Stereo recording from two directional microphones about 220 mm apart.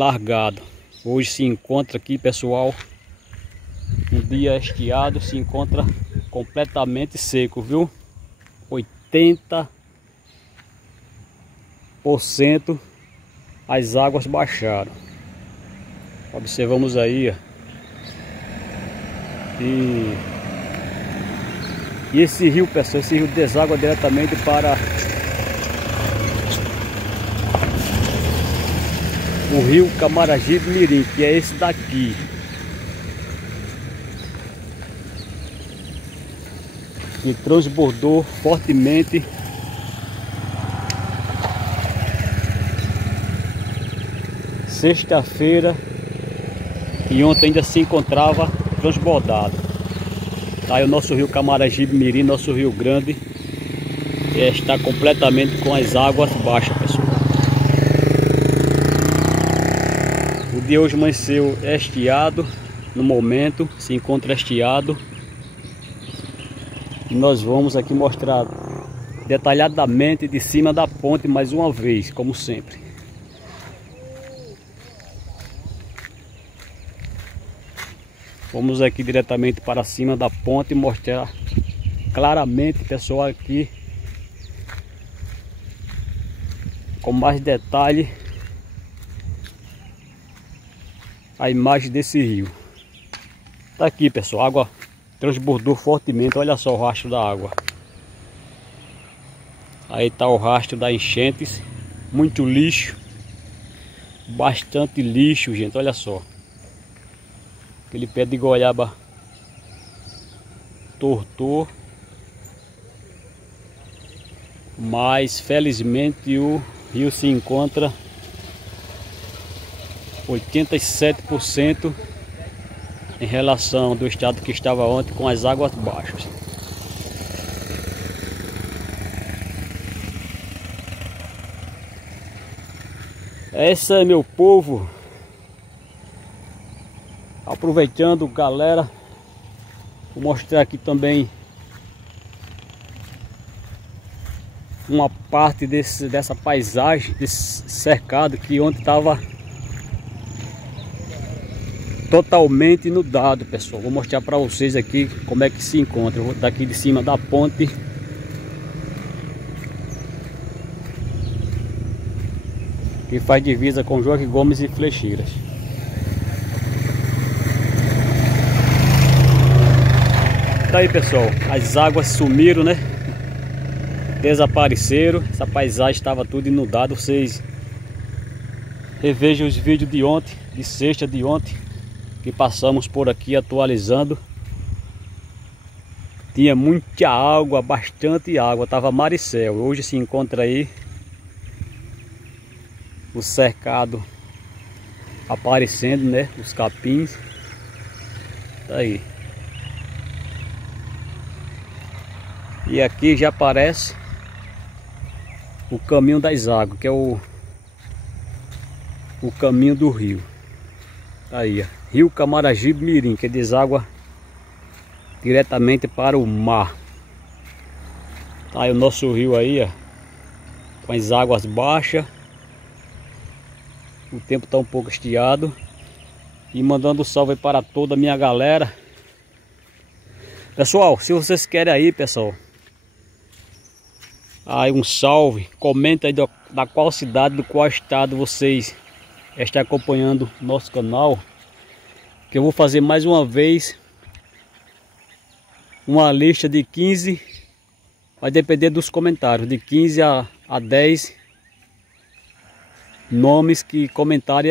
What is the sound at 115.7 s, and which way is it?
Speech, centre (ahead or behind).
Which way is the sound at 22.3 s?
50° left (ahead or behind).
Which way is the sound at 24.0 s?
50° left (ahead or behind).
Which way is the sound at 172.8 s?
50° right (ahead or behind).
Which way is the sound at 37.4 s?
20° left (ahead or behind).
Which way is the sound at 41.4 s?
30° right (ahead or behind).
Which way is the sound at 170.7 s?
10° left (ahead or behind).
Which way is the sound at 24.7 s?
45° left (ahead or behind).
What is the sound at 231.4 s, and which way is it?
Speech, 10° right (ahead or behind).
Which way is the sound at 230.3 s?
10° right (ahead or behind).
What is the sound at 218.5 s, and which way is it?
Speech, 5° left (ahead or behind).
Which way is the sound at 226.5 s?
10° right (ahead or behind).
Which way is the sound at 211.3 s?
15° left (ahead or behind).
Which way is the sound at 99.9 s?
Centre (ahead or behind).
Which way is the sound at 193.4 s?
15° left (ahead or behind).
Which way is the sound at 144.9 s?
15° left (ahead or behind).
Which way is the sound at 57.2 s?
25° right (ahead or behind).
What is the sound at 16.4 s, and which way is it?
Speech, centre (ahead or behind).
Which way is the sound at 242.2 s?
20° left (ahead or behind).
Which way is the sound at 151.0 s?
40° right (ahead or behind).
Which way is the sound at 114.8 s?
5° left (ahead or behind).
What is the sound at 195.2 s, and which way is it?
Speech, 15° left (ahead or behind).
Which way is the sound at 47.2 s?
5° left (ahead or behind).